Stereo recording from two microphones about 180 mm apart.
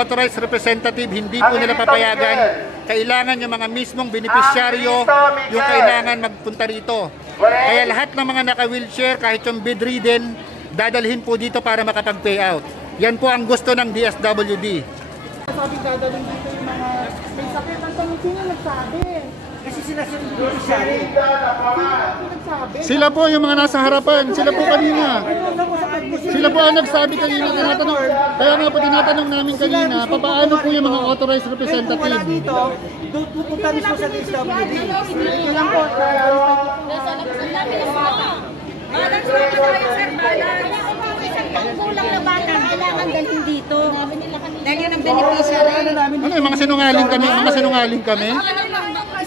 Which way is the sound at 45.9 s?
10° right (ahead or behind).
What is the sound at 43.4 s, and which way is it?
Speech, 70° right (ahead or behind).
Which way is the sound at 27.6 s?
25° right (ahead or behind).